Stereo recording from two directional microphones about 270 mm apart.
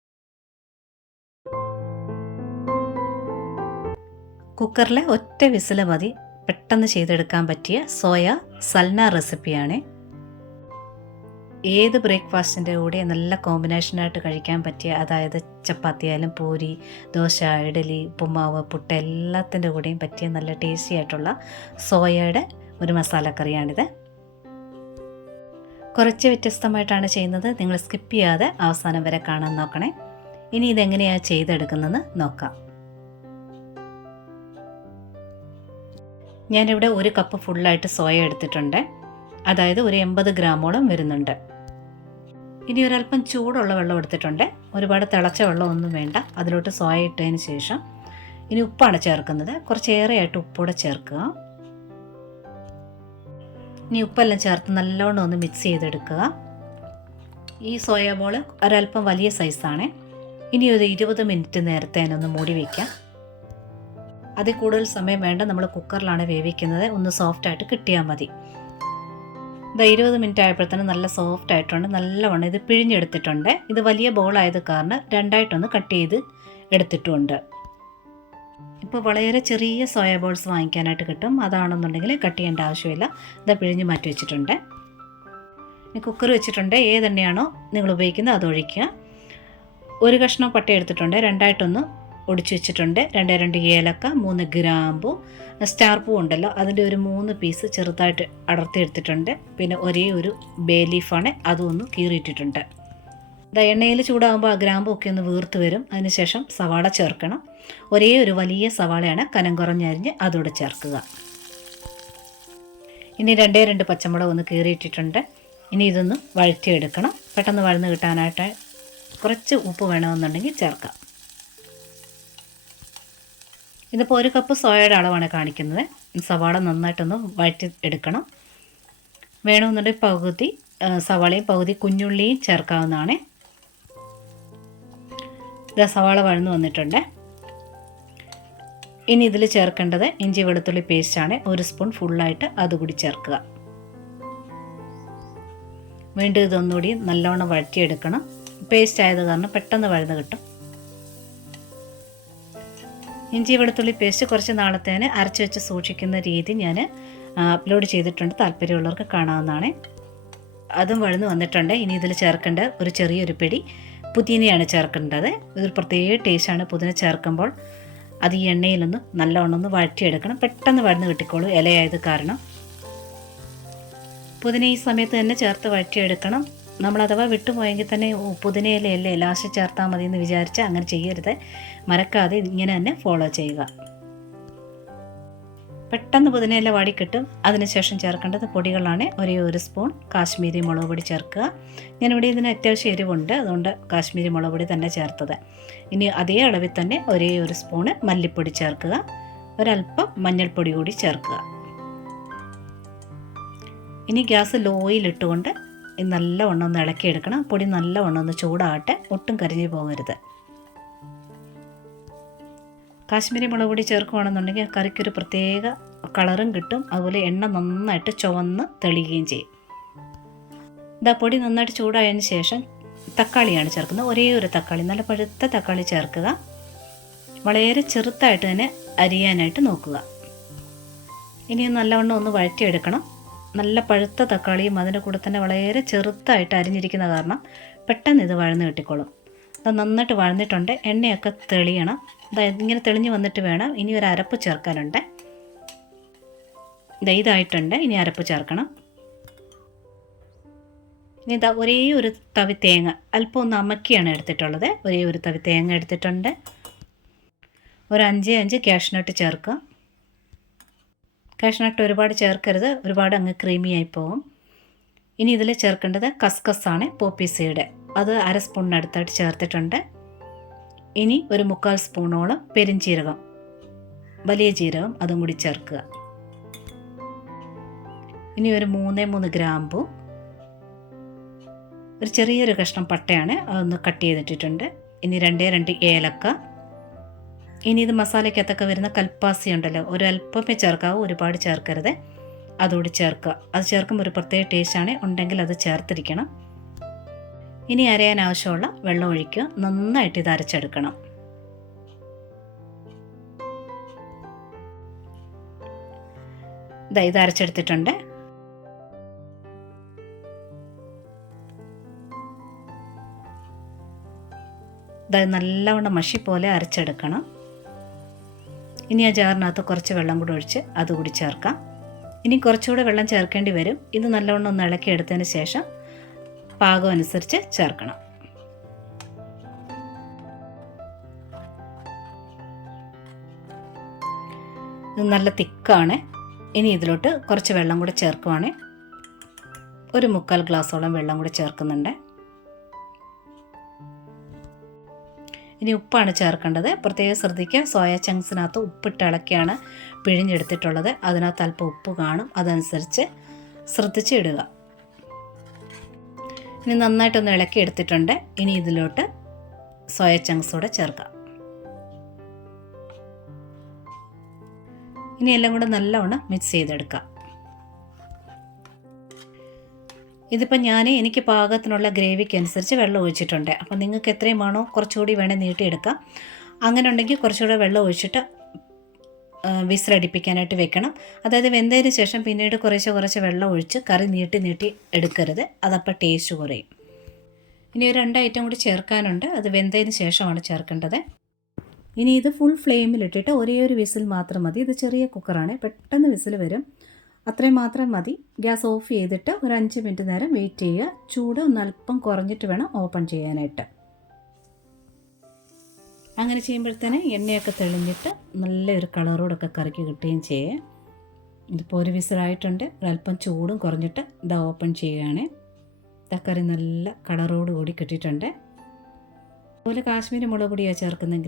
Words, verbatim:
കുക്കറിലെ ഒറ്റ വിസിൽ മതി പെട്ടെന്ന് ചെയ്തെടുക്കാൻ പറ്റിയ സോയ സൽന റെസിപ്പിയാണ്. ഏത് ബ്രേക്ക്ഫാസ്റ്റിൻ്റെ കൂടെ നല്ല കോമ്പിനേഷനായിട്ട് കഴിക്കാൻ പറ്റിയ, അതായത് ചപ്പാത്തി ആയാലും പൂരി, ദോശ, ഇഡലി, ഉപ്പുമാവ്, പുട്ട് എല്ലാത്തിൻ്റെ കൂടെയും പറ്റിയ നല്ല ടേസ്റ്റി ആയിട്ടുള്ള സോയയുടെ ഒരു മസാലക്കറിയാണിത്. കുറച്ച് വ്യത്യസ്തമായിട്ടാണ് ചെയ്യുന്നത്. നിങ്ങൾ സ്കിപ്പ് ചെയ്യാതെ അവസാനം വരെ കാണാൻ നോക്കണേ. ഇനി ഇതെങ്ങനെയാണ് ചെയ്തെടുക്കുന്നതെന്ന് നോക്കാം. ഞാനിവിടെ ഒരു കപ്പ് ഫുള്ളായിട്ട് സോയ എടുത്തിട്ടുണ്ട്. അതായത് ഒരു എൺപത് ഗ്രാമോളം വരുന്നുണ്ട്. ഇനി ഒരല്പം ചൂടുള്ള വെള്ളം എടുത്തിട്ടുണ്ട്. ഒരുപാട് തിളച്ച വെള്ളമൊന്നും വേണ്ട. അതിലോട്ട് സോയ ഇട്ടതിന് ശേഷം ഇനി ഉപ്പാണ് ചേർക്കുന്നത്. കുറച്ചേറെയായിട്ട് ഉപ്പൂടെ ചേർക്കുക. ഇനി ഉപ്പെല്ലാം ചേർത്ത് നല്ലോണം ഒന്ന് മിക്സ് ചെയ്തെടുക്കുക. ഈ സോയ ബോൾ ഒരല്പം വലിയ സൈസാണ്. ഇനി ഒരു ഇരുപത് മിനിറ്റ് നേരത്തെ അതിനൊന്ന് മൂടി വയ്ക്കാം. അതിൽ കൂടുതൽ സമയം വേണ്ട. നമ്മൾ കുക്കറിലാണ് വേവിക്കുന്നത്. ഒന്ന് സോഫ്റ്റായിട്ട് കിട്ടിയാൽ മതി. ഇത് ഇരുപത് മിനിറ്റ് ആയപ്പോഴത്തേനും നല്ല സോഫ്റ്റ് ആയിട്ടുണ്ട്. നല്ലവണ്ണം ഇത് പിഴിഞ്ഞെടുത്തിട്ടുണ്ട്. ഇത് വലിയ ബോളായത് കാരണം രണ്ടായിട്ടൊന്ന് കട്ട് ചെയ്ത് എടുത്തിട്ടുമുണ്ട്. ഇപ്പോൾ വളരെ ചെറിയ സോയ ബോൾസ് വാങ്ങിക്കാനായിട്ട് കിട്ടും. അതാണെന്നുണ്ടെങ്കിൽ കട്ട് ചെയ്യേണ്ട ആവശ്യമില്ല. ഇത് പിഴിഞ്ഞ് മാറ്റി വെച്ചിട്ടുണ്ട്. ഇനി കുക്കർ വെച്ചിട്ടുണ്ട്. ഏതെണ്ണയാണോ നിങ്ങൾ ഉപയോഗിക്കുന്നത് അതൊഴിക്കുക. ഒരു കഷ്ണം പട്ട എടുത്തിട്ടുണ്ട്. രണ്ടായിട്ടൊന്ന് ഒടിച്ചു വെച്ചിട്ടുണ്ട്. രണ്ടേ രണ്ട് ഏലക്ക, മൂന്ന് ഗ്രാമ്പു, സ്റ്റാർ പൂ ഉണ്ടല്ലോ അതിൻ്റെ ഒരു മൂന്ന് പീസ് ചെറുതായിട്ട് അടർത്തി എടുത്തിട്ടുണ്ട്. പിന്നെ ഒരേ ഒരു ബേ ലീഫാണ്, അതും ഒന്ന് കീറിയിട്ടിട്ടുണ്ട്. ഇത് എണ്ണയിൽ ചൂടാകുമ്പോൾ ആ ഗ്രാമ്പു ഒക്കെ ഒന്ന് വീർത്ത് വരും. അതിനുശേഷം സവാള ചേർക്കണം. ഒരേ ഒരു വലിയ സവാളയാണ് കനം കുറഞ്ഞരിഞ്ഞ് അതോടെ ചേർക്കുക. ഇനി രണ്ടേ രണ്ട് പച്ചമുളക് ഒന്ന് കീറിയിട്ടിട്ടുണ്ട്. ഇനി ഇതൊന്ന് വഴറ്റിയെടുക്കണം. പെട്ടെന്ന് വഴന്ന് കിട്ടാനായിട്ട് കുറച്ച് ഉപ്പ് വേണമെന്നുണ്ടെങ്കിൽ ചേർക്കാം. ഇതിപ്പോൾ ഒരു കപ്പ് സോയയുടെ അളവാണ് കാണിക്കുന്നത്. സവാള നന്നായിട്ടൊന്ന് വഴറ്റി എടുക്കണം. വേണമെന്നുണ്ടെങ്കിൽ പകുതി സവാളയും പകുതി കുഞ്ഞുള്ളിയും ചേർക്കാവുന്നതാണ്. ഇത് സവാള വഴന്ന് വന്നിട്ടുണ്ട്. ഇനി ഇതിൽ ചേർക്കേണ്ടത് ഇഞ്ചി വെളുത്തുള്ളി പേസ്റ്റാണ്. ഒരു സ്പൂൺ ഫുള്ളായിട്ട് അതുകൂടി ചേർക്കുക. വീണ്ടും ഇതൊന്നുകൂടി നല്ലോണം വഴറ്റിയെടുക്കണം. പേസ്റ്റ് ആയത് കാരണം പെട്ടെന്ന് വഴന്ന് കിട്ടും. ഇഞ്ചി വെളുത്തുള്ളി പേസ്റ്റ് കുറച്ച് നാളത്തേന് അരച്ച് വെച്ച് സൂക്ഷിക്കുന്ന രീതി ഞാൻ അപ്ലോഡ് ചെയ്തിട്ടുണ്ട്. താല്പര്യമുള്ളവർക്ക് കാണാവുന്നതാണ്. അതും വഴന്ന് വന്നിട്ടുണ്ട്. ഇനി ഇതിൽ ചേർക്കേണ്ട ഒരു ചെറിയൊരു പിടി പുതിനയാണ് ചേർക്കേണ്ടത്. ഇതൊരു പ്രത്യേക ടേസ്റ്റാണ് പുതിന ചേർക്കുമ്പോൾ. അത് ഈ എണ്ണയിലൊന്ന് നല്ലവണ്ണം ഒന്ന് വഴറ്റിയെടുക്കണം. പെട്ടെന്ന് വഴന്ന് കിട്ടിക്കോളൂ ഇലയായത് കാരണം. പുതിന ഈ സമയത്ത് തന്നെ ചേർത്ത് വഴറ്റിയെടുക്കണം. നമ്മൾ അഥവാ വിട്ടുപോയെങ്കിൽ തന്നെ പുതിനയിലയല്ലേ ലാസ്റ്റ് ചേർത്താൽ മതി എന്ന് വിചാരിച്ചാൽ അങ്ങനെ ചെയ്യരുത്. മറക്കാതെ ഇങ്ങനെ തന്നെ ഫോളോ ചെയ്യുക. പെട്ടെന്ന് പുതിനയില വാടിക്കിട്ടും. അതിനുശേഷം ചേർക്കേണ്ടത് പൊടികളാണ്. ഒരേ ഒരു സ്പൂൺ കാശ്മീരി മുളക് പൊടി ചേർക്കുക. ഞാനിവിടെ ഇതിന് അത്യാവശ്യം എരിവുണ്ട്, അതുകൊണ്ട് കാശ്മീരി മുളക് പൊടി തന്നെ ചേർത്തത്. ഇനി അതേ അളവിൽ തന്നെ ഒരേ ഒരു സ്പൂണ് മല്ലിപ്പൊടി ചേർക്കുക. ഒരല്പം മഞ്ഞൾപ്പൊടി കൂടി ചേർക്കുക. ഇനി ഗ്യാസ് ലോയിലിട്ടുകൊണ്ട് നല്ലവണ്ണം ഒന്ന് ഇളക്കിയെടുക്കണം. പൊടി നല്ലവണ്ണം ഒന്ന് ചൂടാകട്ടെ. ഒട്ടും കരിഞ്ഞു പോകരുത്. കാശ്മീരി മുളക് പൊടി ചേർക്കുകയാണെന്നുണ്ടെങ്കിൽ കറിക്കൊരു പ്രത്യേക കളറും കിട്ടും, അതുപോലെ എണ്ണ നന്നായിട്ട് ചുവന്ന് തെളിയുകയും ചെയ്യും. ഇതാ പൊടി നന്നായിട്ട് ചൂടായതിന് ശേഷം തക്കാളിയാണ് ചേർക്കുന്നത്. ഒരേ ഒരു തക്കാളി, നല്ല പഴുത്ത തക്കാളി ചേർക്കുക. വളരെ ചെറുതായിട്ട് തന്നെ അരിയാനായിട്ട് നോക്കുക. ഇനി നല്ലവണ്ണം ഒന്ന് വഴറ്റിയെടുക്കണം. നല്ല പഴുത്ത തക്കാളിയും അതിൻ്റെ കൂടെ തന്നെ വളരെ ചെറുതായിട്ട് അരിഞ്ഞിരിക്കുന്ന കാരണം പെട്ടെന്ന് ഇത് വഴന്ന് കിട്ടിക്കോളും. അത് നന്നായിട്ട് വഴന്നിട്ടുണ്ട്. എണ്ണയൊക്കെ തെളിയണം. അതായത് ഇങ്ങനെ തെളിഞ്ഞ് വന്നിട്ട് വേണം ഇനി ഒരു അരപ്പ് ചേർക്കാനുണ്ട്. ഇതായിട്ടുണ്ട്. ഇനി അരപ്പ് ചേർക്കണം. ഇനി ഇതാ ഒരേ ഒരു തവി തേങ്ങ അല്പം ഒന്ന് അമക്കിയാണ് എടുത്തിട്ടുള്ളത്. ഒരേ ഒരു തവി തേങ്ങ എടുത്തിട്ടുണ്ട്. ഒരു അഞ്ച് അഞ്ച് കാഷ്നട്ട് ചേർക്കുക. കാഷ്നട്ട് ഒരുപാട് ചേർക്കരുത്, ഒരുപാട് അങ്ങ് ക്രീമിയായി പോകും. ഇനി ഇതിൽ ചേർക്കേണ്ടത് കസ്കസാണ്, പോപ്പി സീഡ്. അത് അര സ്പൂണിനടുത്തായിട്ട് ചേർത്തിട്ടുണ്ട്. ഇനി ഒരു മുക്കാൽ സ്പൂണോളം പെരിഞ്ചീരകം, വലിയ ജീരകം, അതും കൂടി ചേർക്കുക. ഇനി ഒരു മൂന്നേ മൂന്ന് ഗ്രാമ്പു, ഒരു ചെറിയൊരു കഷ്ണം പട്ടയാണ്, അതൊന്ന് കട്ട് ചെയ്തിട്ടിട്ടുണ്ട്. ഇനി രണ്ടേ രണ്ട് ഏലക്ക. ഇനി ഇത് മസാലയ്ക്കകത്തൊക്കെ വരുന്ന കൽപ്പാസി ഉണ്ടല്ലോ, ഒരു അല്പമേ ചേർക്കാവൂ, ഒരുപാട് ചേർക്കരുത്. അതുകൂടി ചേർക്കുക. അത് ചേർക്കുമ്പോൾ ഒരു പ്രത്യേക ടേസ്റ്റാണ്, ഉണ്ടെങ്കിൽ അത് ചേർത്തിരിക്കണം. ഇനി അരയാൻ ആവശ്യമുള്ള വെള്ളം ഒഴിക്കുക. നന്നായിട്ട് ഇത് അരച്ചെടുക്കണം. ഇതാ ഇത് അരച്ചെടുത്തിട്ടുണ്ട്. ഇത് നല്ലവണ്ണം മഷി പോലെ അരച്ചെടുക്കണം. ഇനി ആ ജാറിനകത്ത് കുറച്ച് വെള്ളം കൂടി ഒഴിച്ച് അതുകൂടി ചേർക്കാം. ഇനി കുറച്ചുകൂടെ വെള്ളം ചേർക്കേണ്ടി വരും. ഇത് നല്ലവണ്ണം ഒന്ന് ഇളക്കിയെടുത്തതിന് ശേഷം പാകം അനുസരിച്ച് ചേർക്കണം. ഇത് നല്ല തിക്കാണ്. ഇനി ഇതിലോട്ട് കുറച്ച് വെള്ളം കൂടെ ചേർക്കുവാണ്. ഒരു മുക്കാൽ ഗ്ലാസോളം വെള്ളം കൂടെ ചേർക്കുന്നുണ്ട്. ഇനി ഉപ്പാണ് ചേർക്കേണ്ടത്. പ്രത്യേകം ശ്രദ്ധിക്കുക, സോയ ചങ്ക്സിനകത്ത് ഉപ്പിട്ട് ഇളക്കിയാണ് പിഴിഞ്ഞെടുത്തിട്ടുള്ളത്. അതിനകത്ത് അല്പം ഉപ്പ് കാണും, അതനുസരിച്ച് ശ്രദ്ധിച്ച് ഇടുക. ഇനി നന്നായിട്ടൊന്ന് ഇളക്കി എടുത്തിട്ടുണ്ട്. ഇനി ഇതിലോട്ട് സോയ ചങ്ക്സ് കൂടെ ചേർക്കാം. ഇനി എല്ലാം കൂടെ നല്ലവണ്ണം മിക്സ് ചെയ്തെടുക്കാം. ഇതിപ്പോൾ ഞാൻ എനിക്ക് പാകത്തിനുള്ള ഗ്രേവിക്ക് അനുസരിച്ച് വെള്ളം ഒഴിച്ചിട്ടുണ്ട്. അപ്പോൾ നിങ്ങൾക്ക് എത്രയും വേണോ കുറച്ചുകൂടി വേണേൽ നീട്ടിയെടുക്കാം. അങ്ങനെ ഉണ്ടെങ്കിൽ കുറച്ചുകൂടെ വെള്ളം ഒഴിച്ചിട്ട് വിസിലടിപ്പിക്കാനായിട്ട് വെക്കണം. അതായത് വെന്തതിന് ശേഷം പിന്നീട് കുറേശ്ശെ കുറച്ച് വെള്ളം ഒഴിച്ച് കറി നീട്ടി നീട്ടി എടുക്കരുത്, അതപ്പോൾ ടേസ്റ്റ് കുറയും. ഇനി ഒരു രണ്ട് ഐറ്റം കൂടി ചേർക്കാനുണ്ട്. അത് വെന്തതിന് ശേഷമാണ് ചേർക്കേണ്ടത്. ഇനി ഇത് ഫുൾ ഫ്ലെയിമിലിട്ടിട്ട് ഒരേ ഒരു വിസിൽ മാത്രം മതി. ഇത് ചെറിയ കുക്കറാണ്, പെട്ടെന്ന് വിസിൽ വരും. അത്രയും മാത്രം മതി. ഗ്യാസ് ഓഫ് ചെയ്തിട്ട് ഒരു അഞ്ച് മിനിറ്റ് നേരം വെയിറ്റ് ചെയ്യുക. ചൂട് ഒന്ന് അല്പം കുറഞ്ഞിട്ട് വേണം ഓപ്പൺ ചെയ്യാനായിട്ട്. അങ്ങനെ ചെയ്യുമ്പോഴത്തേന് എണ്ണയൊക്കെ തെളിഞ്ഞിട്ട് നല്ലൊരു കളറോടൊക്കെ കറിക്ക് കിട്ടുകയും ചെയ്യേ. ഇതിപ്പോൾ ഒരു വിസിലായിട്ടുണ്ട്. ഒരല്പം ചൂടും കുറഞ്ഞിട്ട് ഇത് ഓപ്പൺ ചെയ്യുകയാണ്. കറി നല്ല കളറോട് കൂടി കിട്ടിയിട്ടുണ്ട്. അതുപോലെ കാശ്മീരി മുളക് പൊടിയാണ് ചേർക്കുന്നെങ്കിൽ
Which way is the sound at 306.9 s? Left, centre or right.
Left.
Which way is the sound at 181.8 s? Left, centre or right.
Left.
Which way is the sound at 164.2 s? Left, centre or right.
Left.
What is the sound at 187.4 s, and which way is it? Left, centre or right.
Speech, left.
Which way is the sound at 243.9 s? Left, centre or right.
Left.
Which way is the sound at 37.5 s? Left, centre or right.
Left.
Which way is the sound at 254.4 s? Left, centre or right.
Left.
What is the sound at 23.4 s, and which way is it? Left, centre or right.
A woman's voice, left.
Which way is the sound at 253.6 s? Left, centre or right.
Left.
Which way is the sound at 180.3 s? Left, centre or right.
Left.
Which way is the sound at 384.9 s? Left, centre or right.
Left.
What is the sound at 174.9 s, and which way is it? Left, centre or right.
Speech, left.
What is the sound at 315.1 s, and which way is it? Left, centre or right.
A woman's voice, left.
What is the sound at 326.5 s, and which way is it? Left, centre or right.
A woman's voice, left.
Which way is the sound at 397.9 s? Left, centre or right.
Centre.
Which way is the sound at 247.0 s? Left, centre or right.
Left.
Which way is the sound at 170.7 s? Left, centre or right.
Centre.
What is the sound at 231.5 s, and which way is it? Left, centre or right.
A woman's voice, left.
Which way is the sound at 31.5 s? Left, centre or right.
Left.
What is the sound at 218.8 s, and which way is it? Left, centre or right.
Speech, centre.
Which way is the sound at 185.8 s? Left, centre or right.
Left.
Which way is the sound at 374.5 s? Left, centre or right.
Left.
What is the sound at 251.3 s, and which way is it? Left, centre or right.
Speech, left.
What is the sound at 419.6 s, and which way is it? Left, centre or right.
Speech, left.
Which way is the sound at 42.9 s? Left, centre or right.
Left.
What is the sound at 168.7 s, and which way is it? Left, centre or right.
Speech, left.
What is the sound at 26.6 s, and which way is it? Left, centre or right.
A woman's voice, left.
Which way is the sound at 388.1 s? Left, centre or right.
Centre.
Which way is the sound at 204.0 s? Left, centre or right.
Left.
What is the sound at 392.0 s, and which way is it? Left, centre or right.
Speech, centre.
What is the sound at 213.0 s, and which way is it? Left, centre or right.
A woman's voice, left.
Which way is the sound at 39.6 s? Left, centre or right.
Left.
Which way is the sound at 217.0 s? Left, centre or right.
Left.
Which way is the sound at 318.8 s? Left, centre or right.
Left.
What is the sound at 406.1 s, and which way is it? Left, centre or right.
Speech, left.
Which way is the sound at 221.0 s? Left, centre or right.
Left.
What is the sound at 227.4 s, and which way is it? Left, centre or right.
A woman's voice, left.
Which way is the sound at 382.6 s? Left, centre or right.
Left.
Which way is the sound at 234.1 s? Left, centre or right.
Left.